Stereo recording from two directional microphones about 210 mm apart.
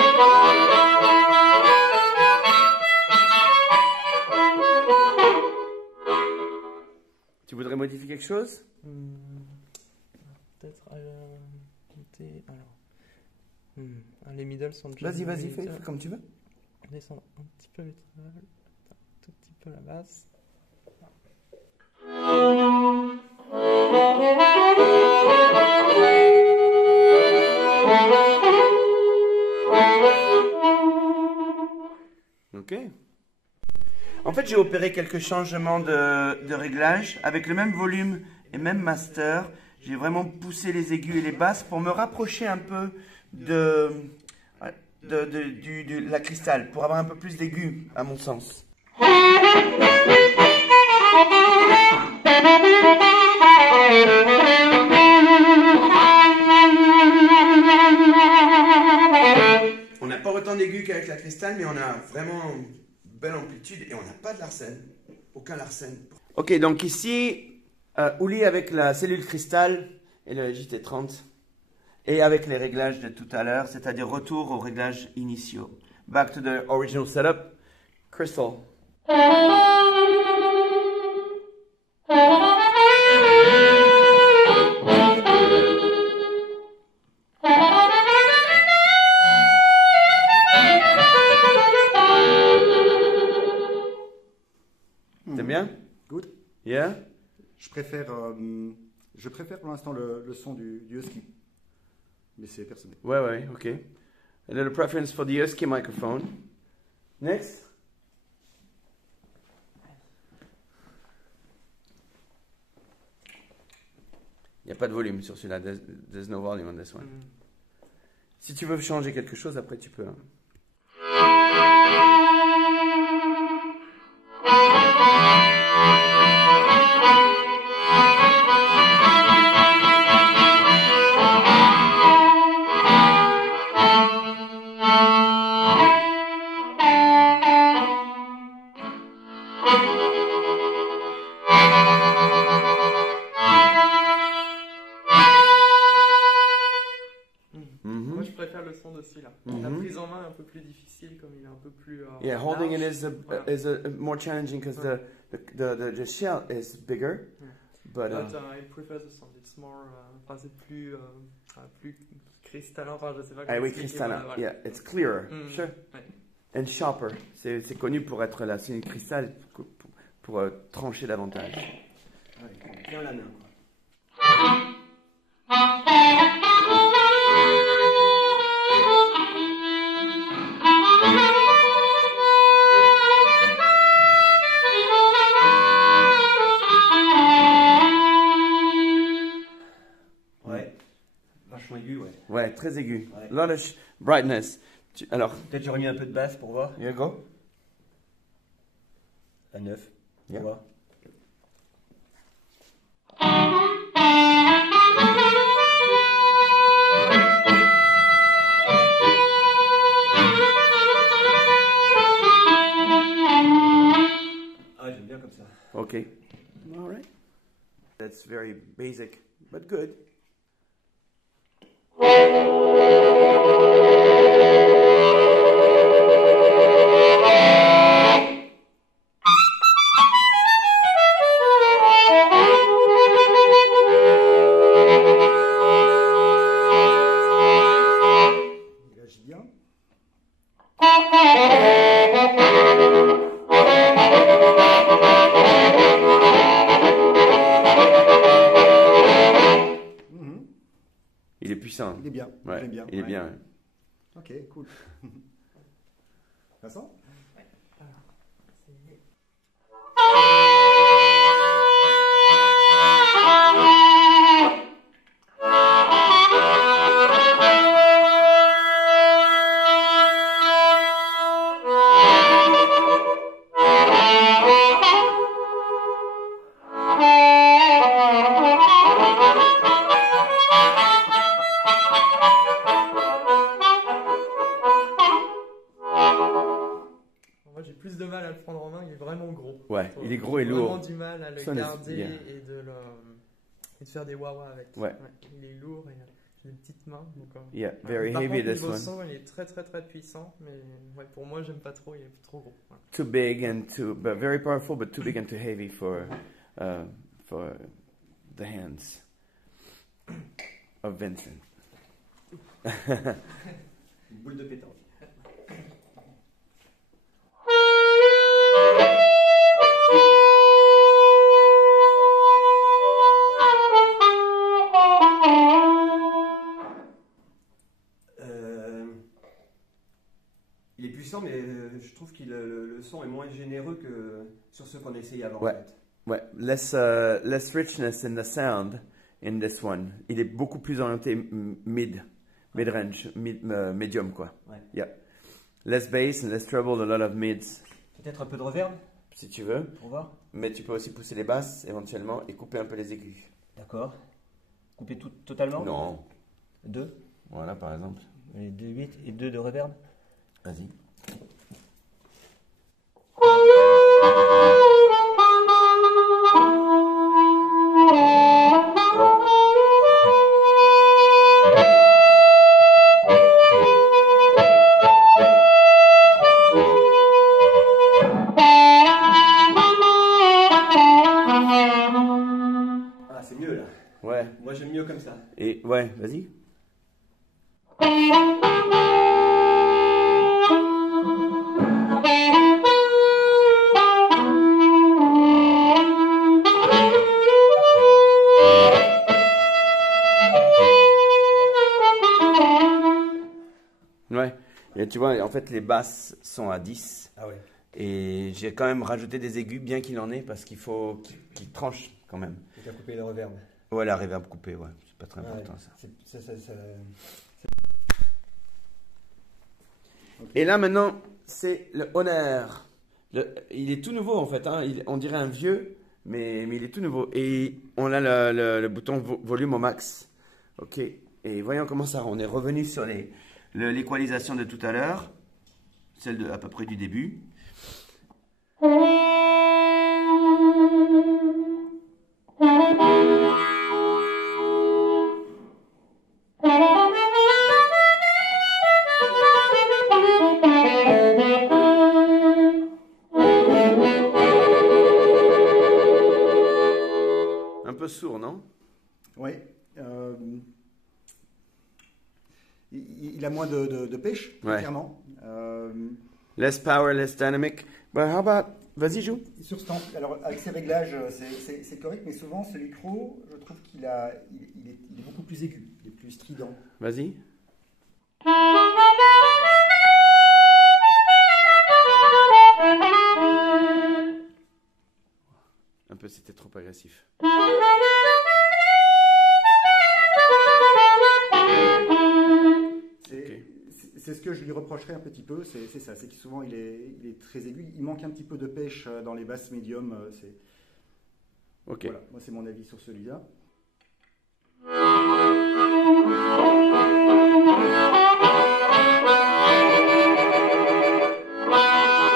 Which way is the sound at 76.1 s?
10° right (ahead or behind).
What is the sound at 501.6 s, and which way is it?
A man's voice, 5° left (ahead or behind).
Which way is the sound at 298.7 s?
15° left (ahead or behind).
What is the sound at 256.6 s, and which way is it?
Speech, 15° left (ahead or behind).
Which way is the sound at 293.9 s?
15° left (ahead or behind).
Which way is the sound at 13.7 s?
45° left (ahead or behind).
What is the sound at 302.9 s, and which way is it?
Speech, 10° right (ahead or behind).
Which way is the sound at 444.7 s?
Centre (ahead or behind).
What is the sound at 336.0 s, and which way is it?
Speech, 15° right (ahead or behind).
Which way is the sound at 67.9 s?
10° right (ahead or behind).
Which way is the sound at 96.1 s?
10° left (ahead or behind).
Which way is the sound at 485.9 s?
Centre (ahead or behind).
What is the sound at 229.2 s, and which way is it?
Music, centre (ahead or behind).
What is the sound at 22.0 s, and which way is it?
Music, centre (ahead or behind).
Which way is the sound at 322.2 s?
Centre (ahead or behind).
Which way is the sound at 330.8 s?
15° left (ahead or behind).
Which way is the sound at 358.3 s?
45° left (ahead or behind).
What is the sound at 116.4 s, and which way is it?
Speech, 5° right (ahead or behind).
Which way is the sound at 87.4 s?
Centre (ahead or behind).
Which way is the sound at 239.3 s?
15° left (ahead or behind).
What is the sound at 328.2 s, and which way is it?
Mantra, 15° left (ahead or behind).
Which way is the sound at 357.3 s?
20° right (ahead or behind).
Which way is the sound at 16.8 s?
45° left (ahead or behind).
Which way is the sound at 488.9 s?
Centre (ahead or behind).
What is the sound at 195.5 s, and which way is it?
A man's voice, 55° left (ahead or behind).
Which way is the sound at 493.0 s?
Centre (ahead or behind).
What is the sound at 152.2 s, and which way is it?
Speech, 20° right (ahead or behind).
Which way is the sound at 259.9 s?
Centre (ahead or behind).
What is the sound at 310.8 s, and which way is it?
Speech, 10° right (ahead or behind).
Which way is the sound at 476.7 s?
5° left (ahead or behind).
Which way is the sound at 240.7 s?
Centre (ahead or behind).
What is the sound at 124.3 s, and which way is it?
Music, centre (ahead or behind).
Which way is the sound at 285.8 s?
Centre (ahead or behind).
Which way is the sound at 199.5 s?
45° left (ahead or behind).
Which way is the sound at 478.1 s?
Centre (ahead or behind).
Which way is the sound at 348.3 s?
20° left (ahead or behind).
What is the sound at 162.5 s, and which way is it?
Speech, 10° left (ahead or behind).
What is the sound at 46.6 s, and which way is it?
A man's voice, centre (ahead or behind).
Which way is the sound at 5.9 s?
Centre (ahead or behind).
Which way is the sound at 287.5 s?
10° left (ahead or behind).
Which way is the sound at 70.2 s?
20° right (ahead or behind).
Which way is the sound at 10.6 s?
35° left (ahead or behind).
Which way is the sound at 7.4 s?
5° right (ahead or behind).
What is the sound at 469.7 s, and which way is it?
A man's voice, centre (ahead or behind).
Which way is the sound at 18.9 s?
45° left (ahead or behind).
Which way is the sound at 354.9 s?
30° left (ahead or behind).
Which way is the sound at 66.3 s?
Centre (ahead or behind).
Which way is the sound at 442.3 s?
Centre (ahead or behind).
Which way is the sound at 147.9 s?
20° right (ahead or behind).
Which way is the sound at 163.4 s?
10° right (ahead or behind).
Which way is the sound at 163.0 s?
10° left (ahead or behind).